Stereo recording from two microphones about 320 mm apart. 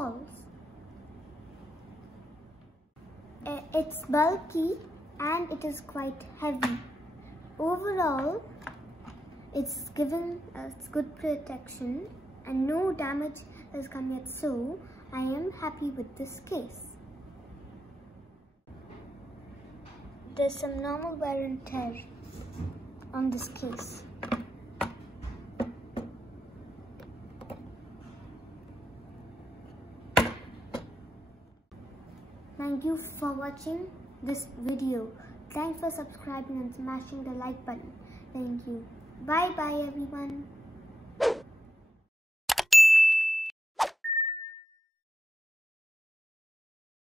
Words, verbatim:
It's bulky and it is quite heavy. Overall, it's given us good protection and no damage has come yet, so I am happy with this case. There's some normal wear and tear on this case. Thank you for watching this video. Thanks for subscribing and smashing the like button. Thank you. Bye bye everyone.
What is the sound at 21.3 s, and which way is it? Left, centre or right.
A woman's voice, left.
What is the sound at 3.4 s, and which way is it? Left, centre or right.
A child's voice, centre.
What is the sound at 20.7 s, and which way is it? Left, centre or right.
A child's voice, centre.